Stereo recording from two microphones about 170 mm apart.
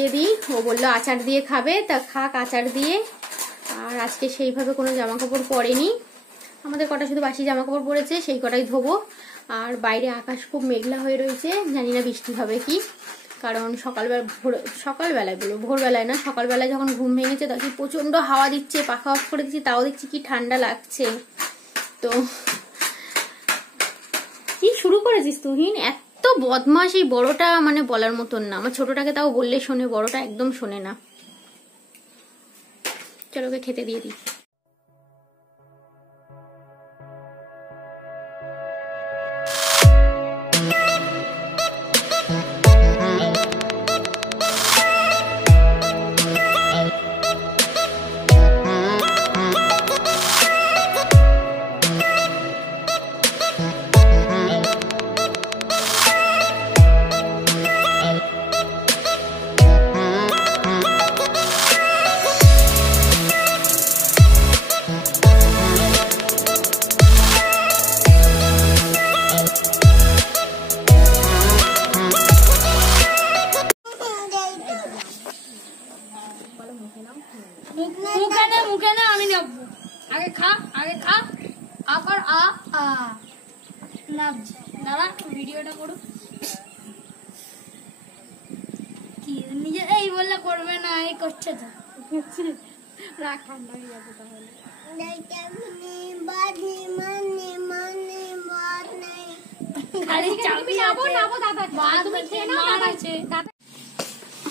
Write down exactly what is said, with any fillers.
দিই। ও বললো আচার দিয়ে খাবে, তা খাক আচার দিয়ে। আর আজকে সেইভাবে কোনো জামা কাপড় পরেনি, আমাদের কটা শুধু বাসি জামা কাপড় পরেছে, সেই কটাই ধোবো। আর বাইরে আকাশ খুব মেঘলা হয়ে রয়েছে, জানি না বৃষ্টি হবে কি, কারণ সকালবেলা ভোর সকালবেলায় বলবো ভোরবেলায় না সকালবেলায় যখন ঘুম ভেঙেছে তখন প্রচন্ড হাওয়া দিচ্ছে, পাখা অফ করে দিচ্ছি, তাও দেখছি কি ঠান্ডা লাগছে। তো কি শুরু করেছিস তুহিন, এত বদমাশ এই বড়টা, মানে বলার মতন না। আমার ছোটটাকে তাও বললে শোনে, বড়টা একদম শোনে না। চলো ওকে খেতে দিয়ে দিই। ভিডিওটা করো কি নিজে এই বললে করবে না, এই করছে তো রাগ ঠান্ডা হয়ে যাবে। তাহলে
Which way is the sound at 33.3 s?
Centre (ahead or behind).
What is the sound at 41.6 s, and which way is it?
Music, centre (ahead or behind).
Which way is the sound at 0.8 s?
5° right (ahead or behind).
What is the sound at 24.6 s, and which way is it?
A woman's voice, 10° left (ahead or behind).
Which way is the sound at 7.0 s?
5° right (ahead or behind).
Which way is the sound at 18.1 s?
Centre (ahead or behind).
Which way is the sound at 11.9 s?
Centre (ahead or behind).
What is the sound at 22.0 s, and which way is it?
Speech, centre (ahead or behind).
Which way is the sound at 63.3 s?
Centre (ahead or behind).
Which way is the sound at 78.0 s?
25° right (ahead or behind).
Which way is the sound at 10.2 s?
15° right (ahead or behind).